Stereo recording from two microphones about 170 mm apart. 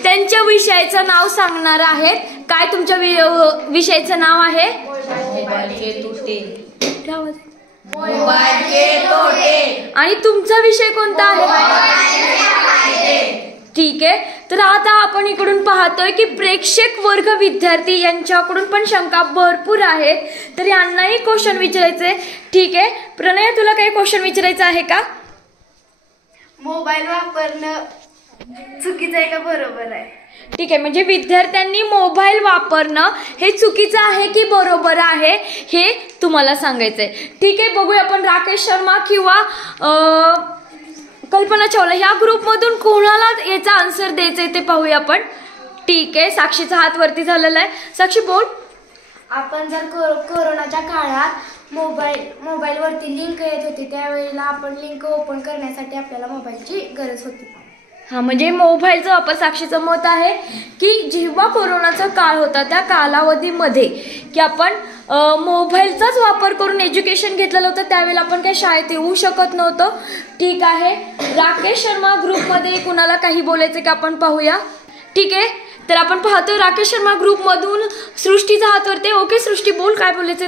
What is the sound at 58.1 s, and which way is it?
A woman's voice, 5° right (ahead or behind).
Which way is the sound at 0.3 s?
10° left (ahead or behind).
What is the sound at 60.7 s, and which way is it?
A woman's voice, 20° left (ahead or behind).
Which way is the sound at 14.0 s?
10° left (ahead or behind).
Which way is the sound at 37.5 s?
20° left (ahead or behind).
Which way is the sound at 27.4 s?
Centre (ahead or behind).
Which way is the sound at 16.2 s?
5° left (ahead or behind).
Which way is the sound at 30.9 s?
5° left (ahead or behind).